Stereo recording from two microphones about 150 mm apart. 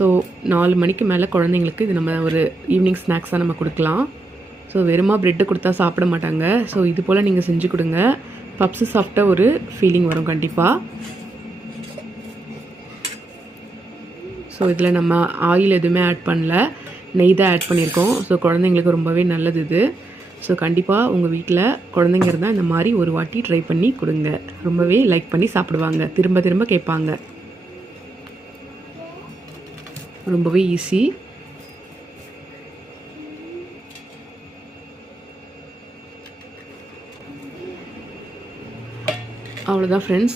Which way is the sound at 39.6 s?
5° right (ahead or behind).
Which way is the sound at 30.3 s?
5° right (ahead or behind).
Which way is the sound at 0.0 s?
15° right (ahead or behind).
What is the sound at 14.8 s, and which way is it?
Speech, 10° right (ahead or behind).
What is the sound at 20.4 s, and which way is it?
Speech, 10° right (ahead or behind).